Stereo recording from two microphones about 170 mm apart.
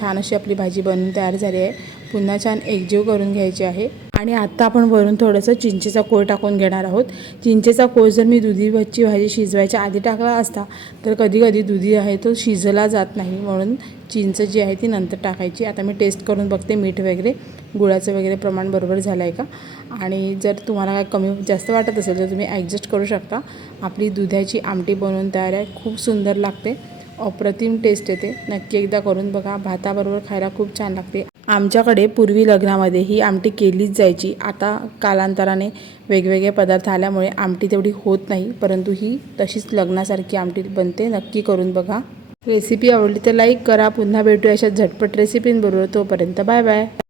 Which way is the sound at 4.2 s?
45° right (ahead or behind).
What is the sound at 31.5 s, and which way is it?
A woman's voice, 40° right (ahead or behind).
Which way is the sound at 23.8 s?
25° right (ahead or behind).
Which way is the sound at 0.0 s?
25° right (ahead or behind).